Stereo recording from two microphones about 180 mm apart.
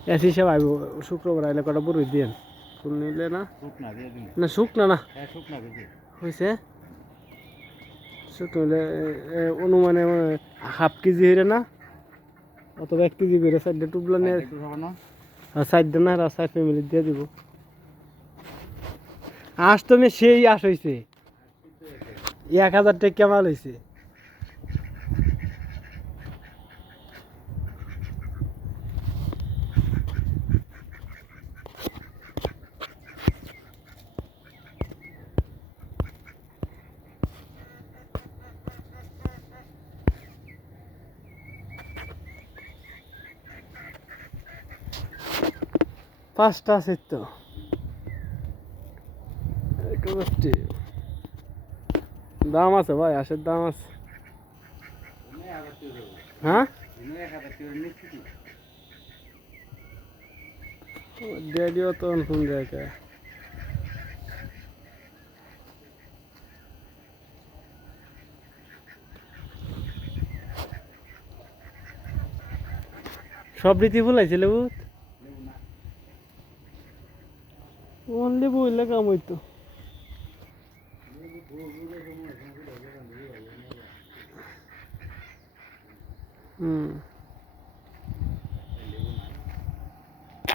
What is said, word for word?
AC হিসাব আইব শুক্রবার আইলে কটা বড়ই দিন ফুল নিলে না না শুকনা না হয়েছে শুকনো হলে অনুমানে হাফ কেজি হইলে না অথবা এক কেজি করে সাইডে টুবলা নিয়ে সাইডে না সাইড ফ্যামিলি দিয়ে দিব আস তো মেয়ে সেই আস হয়েছে এক হাজার টাকা মাল হয়েছে পাঁচটা আছে তো দাম আছে ভাই আশের দাম আছে হ্যাঁ ডেডিও তো ফোন দেখে সব রীতি ভুলাইছে লেবু অনলি বইলে কাম হইতো হুম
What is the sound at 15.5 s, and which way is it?
Speech, 10° left (ahead or behind).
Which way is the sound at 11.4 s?
20° left (ahead or behind).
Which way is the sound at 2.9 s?
5° left (ahead or behind).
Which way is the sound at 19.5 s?
Centre (ahead or behind).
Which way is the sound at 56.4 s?
10° left (ahead or behind).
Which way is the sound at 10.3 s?
10° left (ahead or behind).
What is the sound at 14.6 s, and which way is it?
Speech, 40° left (ahead or behind).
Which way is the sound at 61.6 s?
5° left (ahead or behind).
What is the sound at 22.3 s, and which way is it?
Walk, 15° right (ahead or behind).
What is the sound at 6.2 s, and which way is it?
Speech, 5° left (ahead or behind).